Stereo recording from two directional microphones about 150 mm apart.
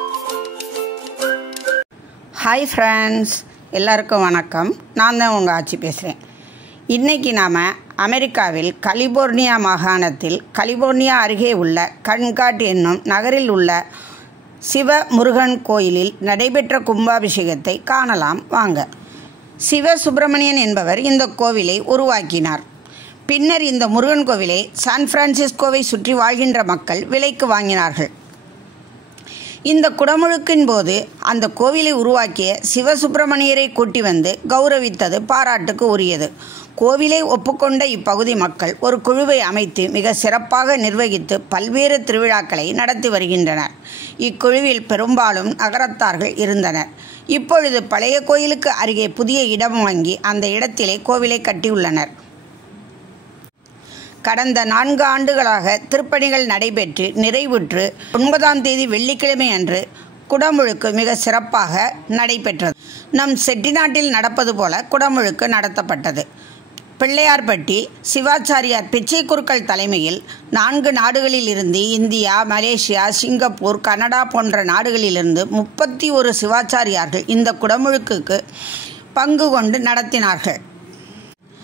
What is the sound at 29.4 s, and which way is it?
Speech, 15° right (ahead or behind).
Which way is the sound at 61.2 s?
20° right (ahead or behind).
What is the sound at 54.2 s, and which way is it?
A woman's voice, 15° right (ahead or behind).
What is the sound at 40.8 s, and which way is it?
A woman's voice, 15° right (ahead or behind).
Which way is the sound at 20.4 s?
20° right (ahead or behind).